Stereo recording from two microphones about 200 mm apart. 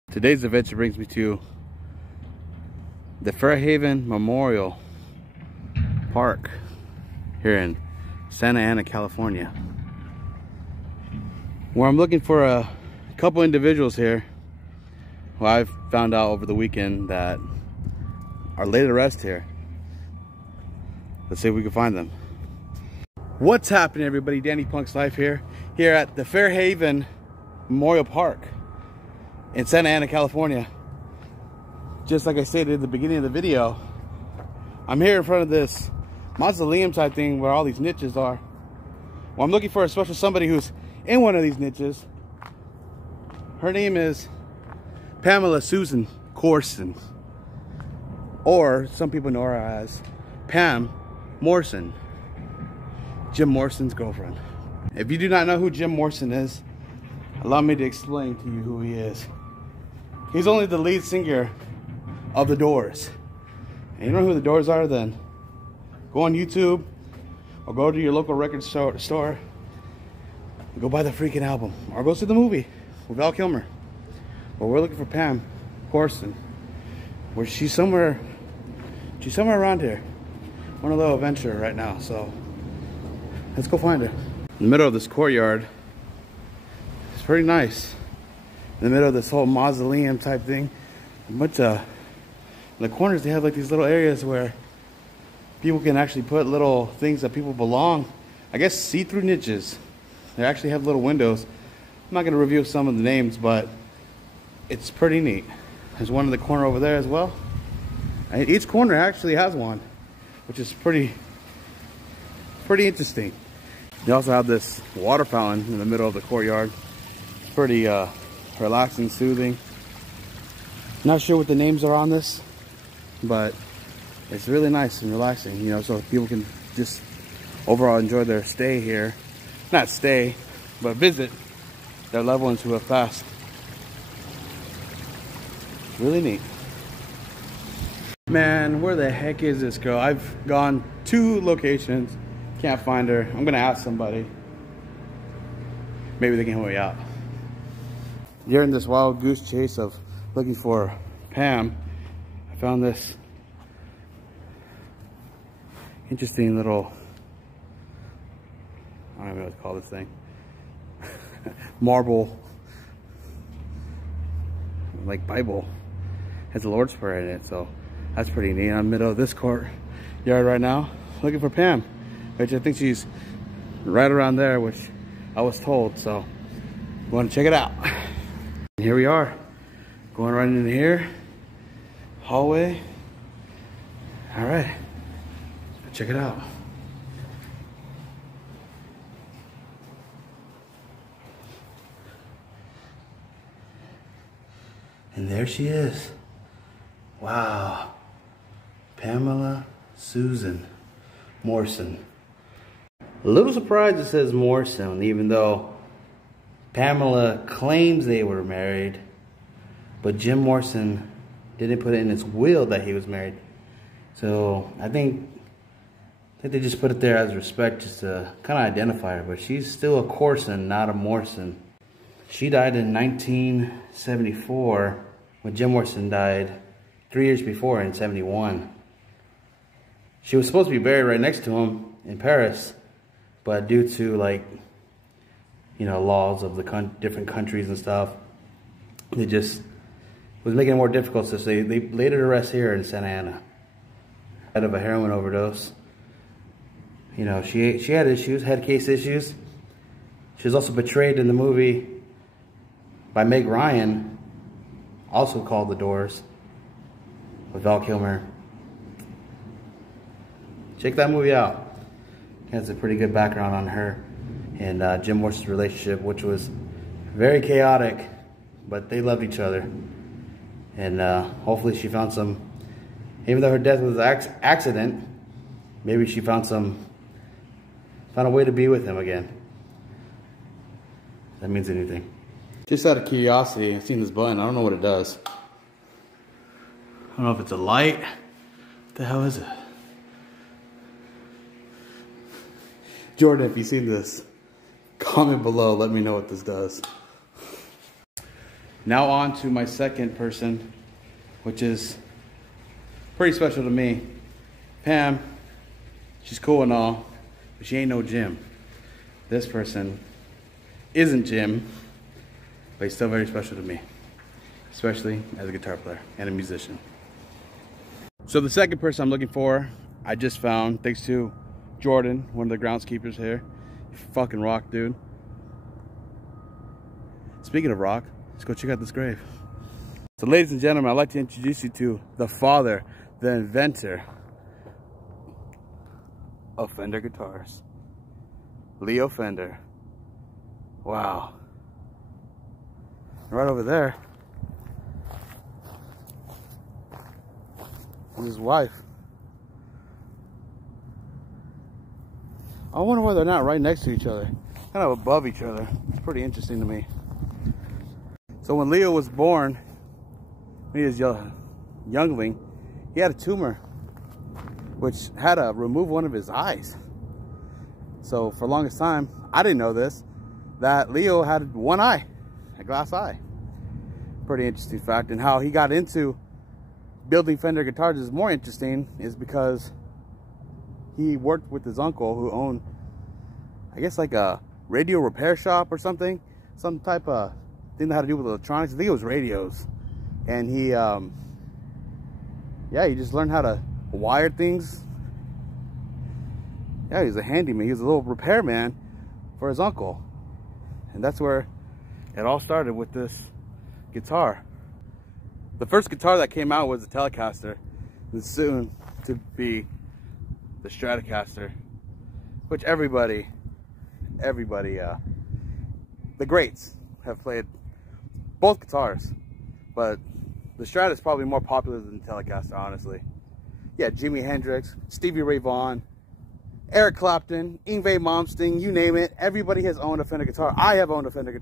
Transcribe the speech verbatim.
Today's adventure brings me to the Fairhaven Memorial Park here in Santa Ana, California, where I'm looking for a couple individuals here who I've found out over the weekend that are laid to rest here. Let's see if we can find them. What's happening, everybody? Danny Punk's Life here, here at the Fairhaven Memorial Park in Santa Ana, California. Just like I stated at the beginning of the video, I'm here in front of this mausoleum type thing where all these niches are. Well, I'm looking for a special somebody who's in one of these niches. Her name is Pamela Susan Corson, or some people know her as Pam Morrison, Jim Morrison's girlfriend. If you do not know who Jim Morrison is, allow me to explain to you who he is. He's only the lead singer of The Doors. And you know who The Doors are? Then go on YouTube or go to your local record store, store and go buy the freaking album, or go see the movie with Val Kilmer. But we're looking for Pam Corson, where she's somewhere, she's somewhere around here. On a little adventure right now, so let's go find her. In the middle of this courtyard, it's pretty nice. In the middle of this whole mausoleum type thing, but uh, in the corners they have like these little areas where people can actually put little things that people belong. I guess see-through niches. They actually have little windows. I'm not going to reveal some of the names, but it's pretty neat. There's one in the corner over there as well. And each corner actually has one, which is pretty, pretty interesting. They also have this water fountain in the middle of the courtyard. It's pretty uh, relaxing, soothing. Not sure what the names are on this, but it's really nice and relaxing, you know, so people can just overall enjoy their stay here. Not stay, but visit their loved ones who have passed. Really neat. Man, where the heck is this girl? I've gone two locations, can't find her. I'm gonna ask somebody. Maybe they can help me out. During this wild goose chase of looking for Pam, I found this interesting little, I don't know what to call this thing, marble, like Bible. Has the Lord's Prayer in it, so that's pretty neat. I'm in the middle of this courtyard right now, looking for Pam, which I think she's right around there, which I was told, so I want to check it out. And here we are, going right in here, hallway. All right, check it out. And there she is. Wow. Pamela Susan Morrison. A little surprised it says Morrison, even though Pamela claims they were married, but Jim Morrison didn't put it in his will that he was married. So I think, I think they just put it there as respect, just to kind of identify her, but she's still a Corson, not a Morrison. She died in nineteen seventy-four, when Jim Morrison died three years before in seventy-one. She was supposed to be buried right next to him in Paris, but due to like, you know, laws of the con different countries and stuff, it just was making it more difficult. So they, they laid her to rest here in Santa Ana. Out of a heroin overdose. You know, she she had issues, head case issues. She was also betrayed in the movie by Meg Ryan, also called The Doors, with Val Kilmer. Check that movie out. It has a pretty good background on her and uh, Jim Morrison's relationship, which was very chaotic, but they loved each other. And uh, hopefully she found some, even though her death was an accident, maybe she found some, found a way to be with him again. If that means anything. Just out of curiosity, I've seen this button. I don't know what it does. I don't know if it's a light. What the hell is it? Jordan, if you've seen this, comment below. Let me know what this does. Now on to my second person, which is pretty special to me. Pam, she's cool and all, but she ain't no Jim. This person isn't Jim, but he's still very special to me, especially as a guitar player and a musician. So the second person I'm looking for, I just found, thanks to Jordan, one of the groundskeepers here. Fucking rock, dude. Speaking of rock, let's go check out this grave. So ladies and gentlemen, I'd like to introduce you to the father, the inventor of Fender guitars, Leo Fender. Wow. Right over there is his wife. I wonder why they're not right next to each other, kind of above each other. It's pretty interesting to me. So when Leo was born, when he was a youngling, he had a tumor which had to remove one of his eyes. So for the longest time, I didn't know this, that Leo had one eye, a glass eye. Pretty interesting fact. And how he got into building Fender guitars is more interesting, is because he worked with his uncle who owned, I guess, like a radio repair shop or something. Some type of thing that had to do with electronics. I think it was radios. And he, um, yeah, he just learned how to wire things. Yeah, he was a handyman. He was a little repairman for his uncle. And that's where it all started, with this guitar. The first guitar that came out was the Telecaster, and soon to be the Stratocaster, which everybody, everybody, uh, the greats have played both guitars, but the Strat is probably more popular than the Telecaster, honestly. Yeah, Jimi Hendrix, Stevie Ray Vaughan, Eric Clapton, Yngwie Malmsteen, you name it. Everybody has owned a Fender guitar. I have owned a Fender guitar.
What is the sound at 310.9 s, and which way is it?
A man's voice, centre (ahead or behind).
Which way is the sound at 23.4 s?
5° right (ahead or behind).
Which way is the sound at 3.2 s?
5° right (ahead or behind).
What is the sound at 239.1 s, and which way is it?
Speech, 10° right (ahead or behind).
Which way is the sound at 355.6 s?
40° right (ahead or behind).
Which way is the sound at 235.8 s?
10° right (ahead or behind).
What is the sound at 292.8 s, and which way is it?
Speech, 25° left (ahead or behind).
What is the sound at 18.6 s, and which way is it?
Speech, 15° left (ahead or behind).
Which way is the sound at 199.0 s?
5° right (ahead or behind).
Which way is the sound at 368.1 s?
20° right (ahead or behind).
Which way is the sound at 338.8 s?
10° right (ahead or behind).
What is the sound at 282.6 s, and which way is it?
Speech, 20° left (ahead or behind).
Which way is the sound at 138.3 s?
5° left (ahead or behind).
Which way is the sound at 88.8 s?
15° left (ahead or behind).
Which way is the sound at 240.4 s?
10° right (ahead or behind).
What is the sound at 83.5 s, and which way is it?
Speech, 10° left (ahead or behind).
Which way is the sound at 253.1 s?
10° right (ahead or behind).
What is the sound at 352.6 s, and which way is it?
Speech, 25° right (ahead or behind).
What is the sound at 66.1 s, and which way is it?
A man's voice, 5° left (ahead or behind).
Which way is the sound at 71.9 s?
5° left (ahead or behind).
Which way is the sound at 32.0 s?
10° left (ahead or behind).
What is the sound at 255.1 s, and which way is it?
A man's voice, 10° right (ahead or behind).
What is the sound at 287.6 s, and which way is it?
A man's voice, 5° left (ahead or behind).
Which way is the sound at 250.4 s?
10° right (ahead or behind).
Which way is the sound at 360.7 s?
15° right (ahead or behind).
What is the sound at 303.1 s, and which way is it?
A man's voice, centre (ahead or behind).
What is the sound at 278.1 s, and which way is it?
Speech, 5° right (ahead or behind).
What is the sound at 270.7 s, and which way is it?
Speech, 10° right (ahead or behind).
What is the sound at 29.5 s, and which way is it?
Speech, centre (ahead or behind).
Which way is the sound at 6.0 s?
10° right (ahead or behind).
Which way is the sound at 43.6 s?
Centre (ahead or behind).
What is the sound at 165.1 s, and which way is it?
A man's voice, 10° right (ahead or behind).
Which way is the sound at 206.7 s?
10° right (ahead or behind).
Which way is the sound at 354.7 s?
15° right (ahead or behind).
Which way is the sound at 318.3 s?
5° left (ahead or behind).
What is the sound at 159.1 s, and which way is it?
Speech, 10° right (ahead or behind).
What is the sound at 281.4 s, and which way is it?
Speech, 10° right (ahead or behind).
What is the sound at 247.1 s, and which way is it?
A man's voice, 10° right (ahead or behind).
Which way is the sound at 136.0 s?
Centre (ahead or behind).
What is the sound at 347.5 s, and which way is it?
Zipper, 25° right (ahead or behind).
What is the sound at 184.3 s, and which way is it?
Speech, 10° right (ahead or behind).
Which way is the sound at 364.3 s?
Centre (ahead or behind).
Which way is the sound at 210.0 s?
10° right (ahead or behind).